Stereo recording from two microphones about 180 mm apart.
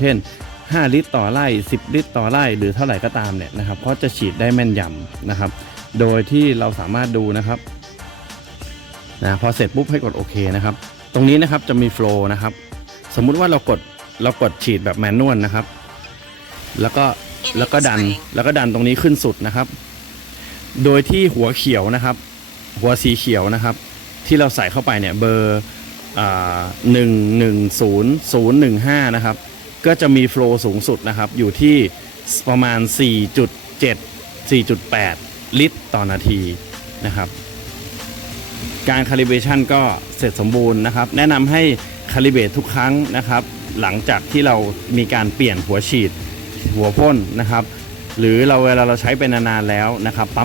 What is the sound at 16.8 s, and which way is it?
Speech, 55° right (ahead or behind).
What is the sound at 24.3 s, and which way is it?
Speech, 50° right (ahead or behind).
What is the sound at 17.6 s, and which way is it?
Speech, 70° right (ahead or behind).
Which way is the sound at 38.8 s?
50° right (ahead or behind).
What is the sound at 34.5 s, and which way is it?
Speech, 60° right (ahead or behind).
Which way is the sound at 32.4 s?
55° right (ahead or behind).